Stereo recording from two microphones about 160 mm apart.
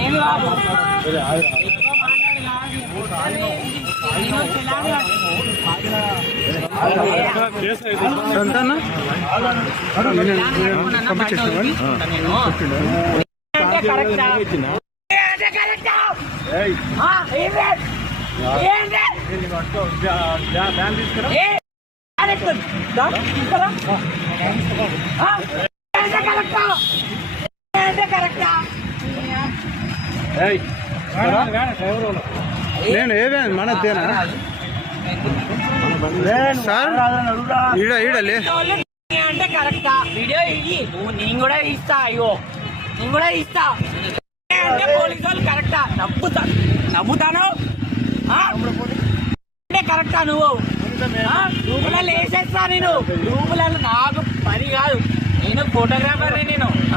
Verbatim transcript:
నేను ఏమే మనదేనా సార్ ఈడ ఈడలే అంటే కరెక్టా వీడియో ఇవి నేను కూడా ఇస్తా అయ్యో నేను కూడా ఇస్తా అంటే పోలీసు వాళ్ళు కరెక్టా నవ్వుతా నవ్వుతాను అంటే కరెక్టా నువ్వు రూపులలో వేసేస్తా నేను రూపులలో నాకు పని కాదు నేను ఫోటోగ్రాఫర్ నేను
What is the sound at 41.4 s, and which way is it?
Speech, 35° right (ahead or behind).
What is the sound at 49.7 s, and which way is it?
Speech, 45° right (ahead or behind).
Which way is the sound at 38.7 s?
35° right (ahead or behind).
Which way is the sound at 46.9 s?
55° right (ahead or behind).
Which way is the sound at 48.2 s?
50° right (ahead or behind).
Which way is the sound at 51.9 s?
30° right (ahead or behind).